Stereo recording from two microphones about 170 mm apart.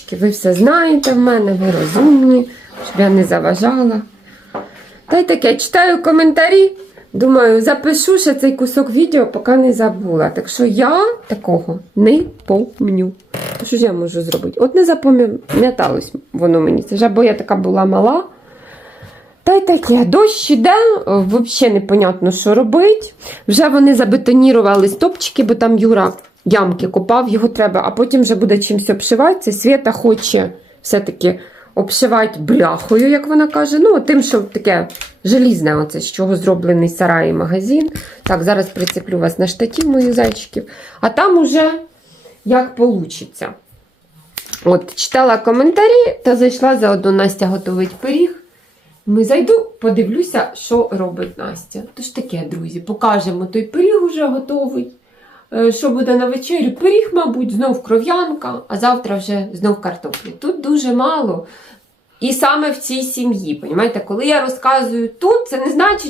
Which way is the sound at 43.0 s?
Centre (ahead or behind).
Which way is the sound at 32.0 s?
20° right (ahead or behind).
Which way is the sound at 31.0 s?
30° right (ahead or behind).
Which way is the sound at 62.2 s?
5° left (ahead or behind).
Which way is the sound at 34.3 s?
10° right (ahead or behind).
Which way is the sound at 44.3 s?
5° right (ahead or behind).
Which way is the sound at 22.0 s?
15° right (ahead or behind).